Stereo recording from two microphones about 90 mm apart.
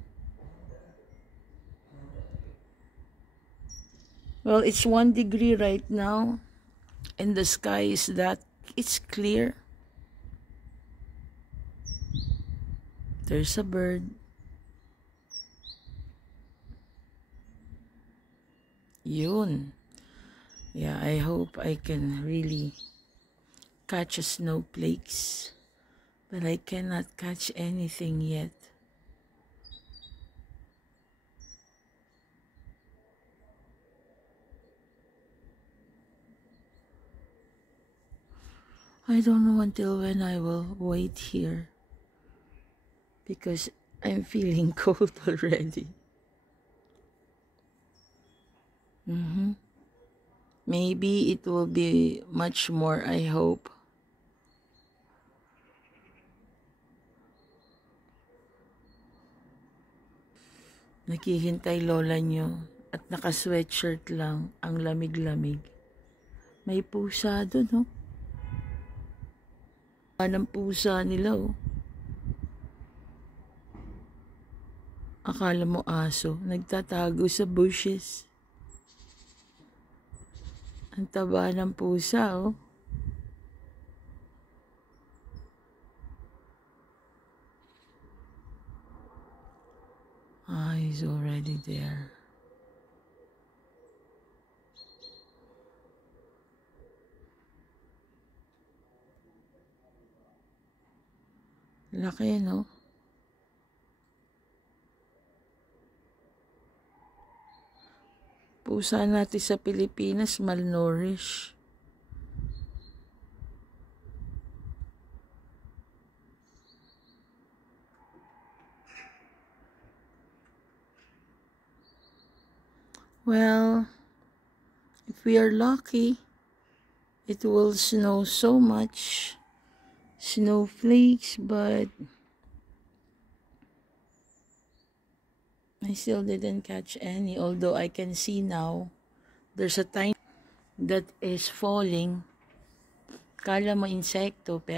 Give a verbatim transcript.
Well, it's one degree right now, and the sky is that it's clear. There's a bird. Yun. Yeah, I hope I can really catch a snowflakes, but I cannot catch anything yet. I don't know until when I will wait here, because I'm feeling cold already. Mm-hmm. Maybe it will be much more, I hope. Naghihintay lola nyo at naka-sweatshirt lang, ang lamig-lamig. May pusa doon, no? Anong pusa nila, oh. Akala mo aso, nagtatago sa bushes. Ang taba ng pusa, oh. Ah, he's already there. Laki, no? Pusa natin sa Pilipinas, malnourished. Well, if we are lucky, it will snow so much snowflakes, but I still didn't catch any, although I can see now there's a tiny that is falling. Kala mo insekto, pero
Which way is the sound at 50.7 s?
Centre (ahead or behind).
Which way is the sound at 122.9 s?
10° right (ahead or behind).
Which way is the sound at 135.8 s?
Centre (ahead or behind).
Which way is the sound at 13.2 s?
5° right (ahead or behind).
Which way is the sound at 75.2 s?
15° left (ahead or behind).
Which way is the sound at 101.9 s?
10° right (ahead or behind).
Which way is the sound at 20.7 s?
5° right (ahead or behind).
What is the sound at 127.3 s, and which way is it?
Speech, centre (ahead or behind).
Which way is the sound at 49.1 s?
15° left (ahead or behind).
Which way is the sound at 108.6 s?
5° right (ahead or behind).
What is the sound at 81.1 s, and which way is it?
Speech, 10° left (ahead or behind).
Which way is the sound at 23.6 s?
5° right (ahead or behind).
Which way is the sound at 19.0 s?
5° right (ahead or behind).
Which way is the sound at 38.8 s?
5° right (ahead or behind).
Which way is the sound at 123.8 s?
10° left (ahead or behind).